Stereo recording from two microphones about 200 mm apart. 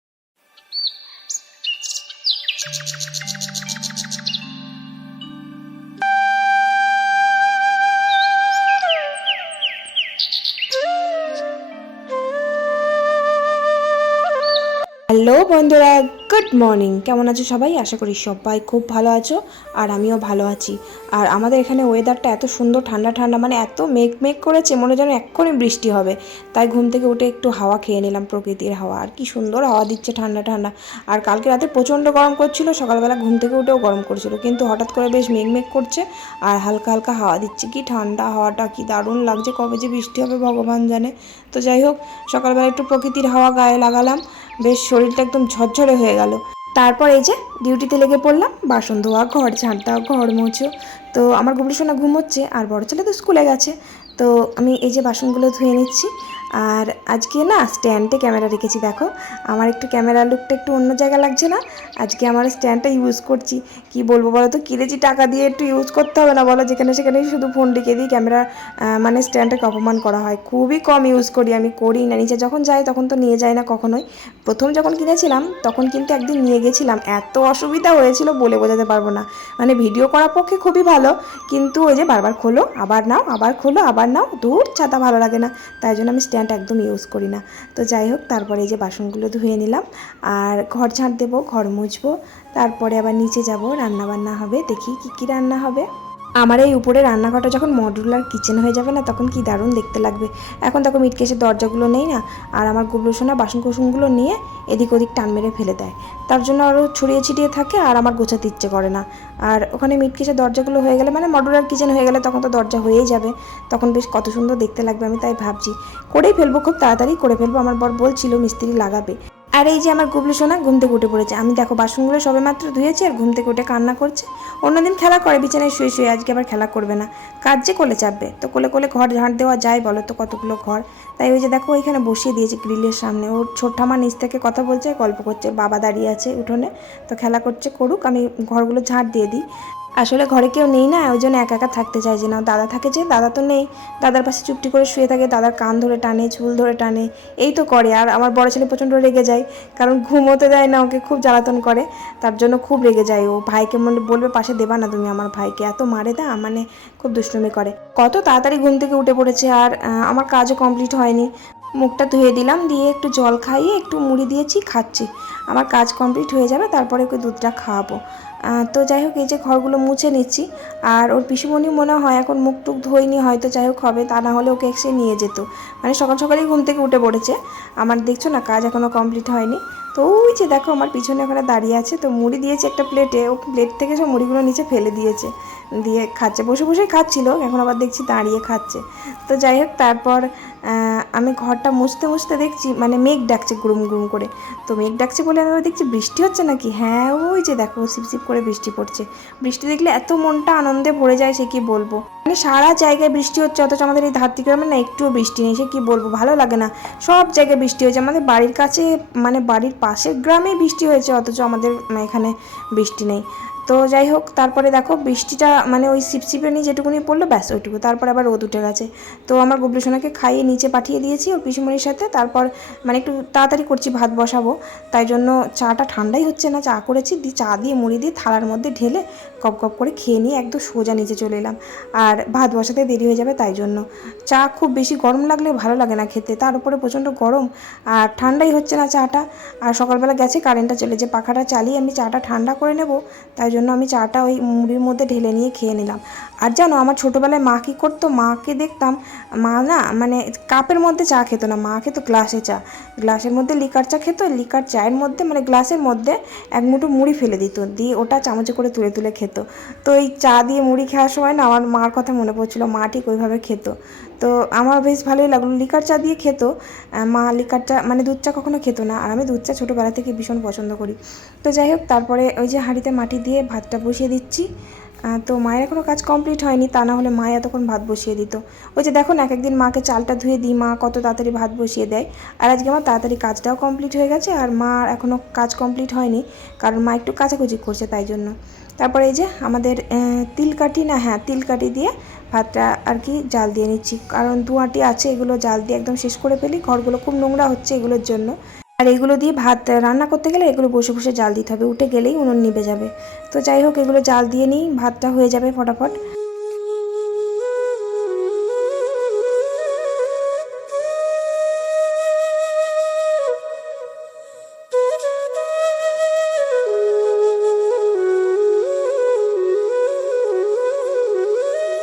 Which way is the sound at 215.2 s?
10° left (ahead or behind).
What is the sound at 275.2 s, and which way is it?
A woman's voice, 15° left (ahead or behind).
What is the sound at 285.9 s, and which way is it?
A woman's voice, 20° left (ahead or behind).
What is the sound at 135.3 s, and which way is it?
Speech, 25° left (ahead or behind).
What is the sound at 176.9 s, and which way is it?
A woman's voice, 25° left (ahead or behind).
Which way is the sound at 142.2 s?
25° left (ahead or behind).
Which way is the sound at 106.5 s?
20° left (ahead or behind).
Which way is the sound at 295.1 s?
20° left (ahead or behind).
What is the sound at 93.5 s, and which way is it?
A woman's voice, 20° left (ahead or behind).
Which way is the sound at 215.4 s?
20° left (ahead or behind).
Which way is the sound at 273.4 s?
10° left (ahead or behind).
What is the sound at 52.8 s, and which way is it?
Speech, 10° left (ahead or behind).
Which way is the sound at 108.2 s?
10° left (ahead or behind).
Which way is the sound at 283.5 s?
25° left (ahead or behind).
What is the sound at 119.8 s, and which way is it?
Speech, 15° left (ahead or behind).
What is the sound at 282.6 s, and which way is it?
A woman's voice, 25° left (ahead or behind).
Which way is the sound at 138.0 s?
25° left (ahead or behind).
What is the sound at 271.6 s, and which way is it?
A woman's voice, 25° left (ahead or behind).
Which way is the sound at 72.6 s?
5° left (ahead or behind).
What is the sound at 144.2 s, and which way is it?
Speech, 10° left (ahead or behind).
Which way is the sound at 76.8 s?
25° left (ahead or behind).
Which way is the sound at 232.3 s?
25° left (ahead or behind).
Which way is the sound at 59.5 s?
20° left (ahead or behind).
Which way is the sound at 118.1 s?
10° left (ahead or behind).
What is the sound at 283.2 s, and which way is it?
A woman's voice, 10° left (ahead or behind).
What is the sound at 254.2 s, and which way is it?
A woman's voice, 25° left (ahead or behind).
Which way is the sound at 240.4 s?
10° left (ahead or behind).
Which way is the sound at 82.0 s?
25° left (ahead or behind).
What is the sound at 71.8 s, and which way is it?
A woman's voice, 20° left (ahead or behind).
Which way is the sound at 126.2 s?
25° left (ahead or behind).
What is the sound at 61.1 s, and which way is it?
Speech, 10° left (ahead or behind).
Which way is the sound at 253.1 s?
10° left (ahead or behind).